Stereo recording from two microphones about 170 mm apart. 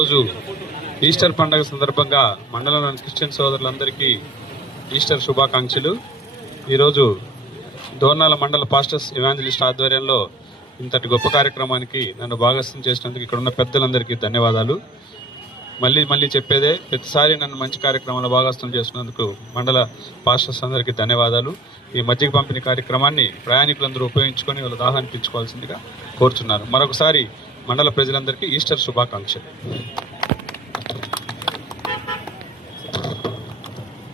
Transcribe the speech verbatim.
రోజు ఈస్టర్ పండుగ సందర్భంగా మండలంలోని క్రిస్టియన్ సోదరులందరికీ ఈస్టర్ శుభాకాంక్షలు. ఈరోజు దోర్నాల మండల పాస్టర్స్ ఎవాంజలిస్ట్ ఆధ్వర్యంలో ఇంతటి గొప్ప కార్యక్రమానికి నన్ను భాగస్వామ్యం చేసినందుకు ఇక్కడ ఉన్న పెద్దలందరికీ ధన్యవాదాలు. మళ్ళీ మళ్ళీ చెప్పేదే, ప్రతిసారి నన్ను మంచి కార్యక్రమాలు భాగస్వామ్యం చేసినందుకు మండల పాస్టర్స్ అందరికీ ధన్యవాదాలు. ఈ మజ్జిగ పంపిణీ కార్యక్రమాన్ని ప్రయాణికులందరూ ఉపయోగించుకొని వాళ్ళ దాహాన్ని తీర్చుకోవాల్సిందిగా కోరుచున్నారు. మరొకసారి మండల ప్రజలందరికీ ఈస్టర్ శుభాకాంక్షలు.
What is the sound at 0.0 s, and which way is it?
A man's voice, 25° left (ahead or behind).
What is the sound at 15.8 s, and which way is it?
A man's voice, 25° left (ahead or behind).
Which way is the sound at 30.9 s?
25° left (ahead or behind).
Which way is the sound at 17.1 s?
25° left (ahead or behind).